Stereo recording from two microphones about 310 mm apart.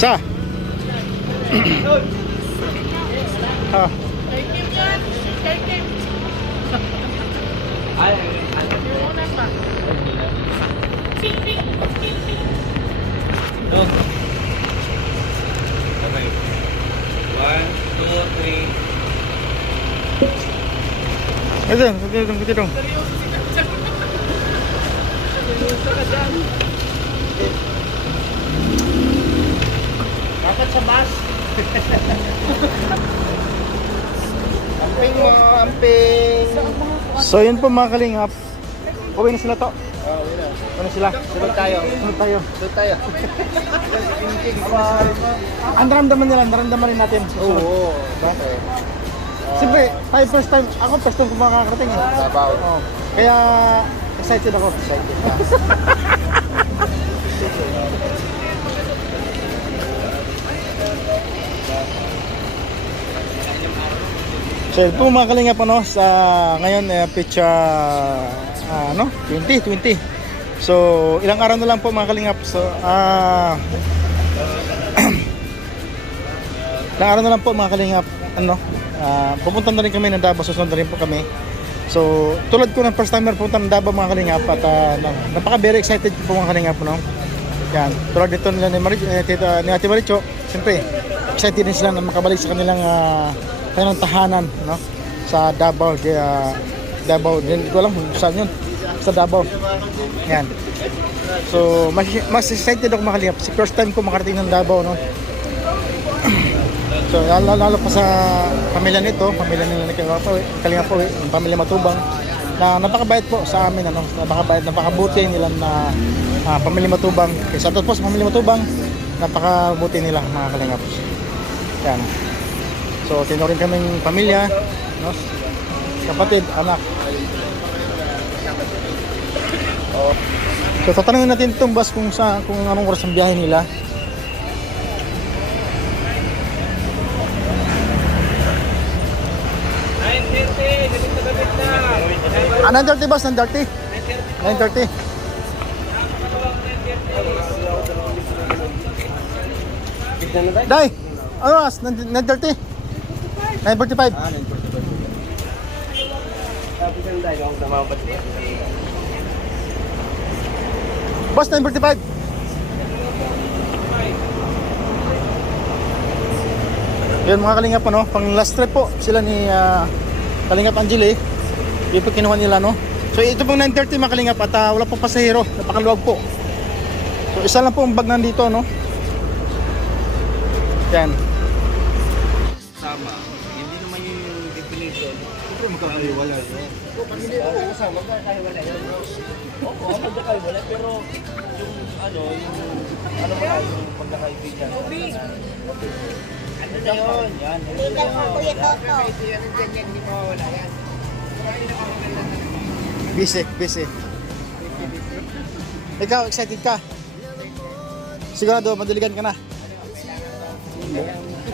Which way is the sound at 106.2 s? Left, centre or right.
Centre.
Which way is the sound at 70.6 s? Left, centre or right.
Centre.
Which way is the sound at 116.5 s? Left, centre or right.
Centre.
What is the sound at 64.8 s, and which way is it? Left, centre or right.
Speech, centre.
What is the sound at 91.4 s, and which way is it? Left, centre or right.
A man's voice, centre.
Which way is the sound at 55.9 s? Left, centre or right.
Centre.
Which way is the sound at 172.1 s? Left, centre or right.
Centre.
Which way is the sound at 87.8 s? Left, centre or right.
Centre.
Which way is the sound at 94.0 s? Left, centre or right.
Centre.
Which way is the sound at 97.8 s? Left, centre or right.
Centre.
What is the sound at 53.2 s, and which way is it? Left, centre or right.
Speech, right.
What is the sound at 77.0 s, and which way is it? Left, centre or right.
A man's voice, centre.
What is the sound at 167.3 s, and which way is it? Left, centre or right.
Speech, centre.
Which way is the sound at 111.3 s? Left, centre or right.
Centre.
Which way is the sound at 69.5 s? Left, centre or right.
Right.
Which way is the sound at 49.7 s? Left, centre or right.
Right.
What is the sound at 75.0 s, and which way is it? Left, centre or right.
Music, centre.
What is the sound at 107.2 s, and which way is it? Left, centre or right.
Speech, centre.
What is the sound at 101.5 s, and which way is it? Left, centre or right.
Speech, centre.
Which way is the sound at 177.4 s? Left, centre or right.
Centre.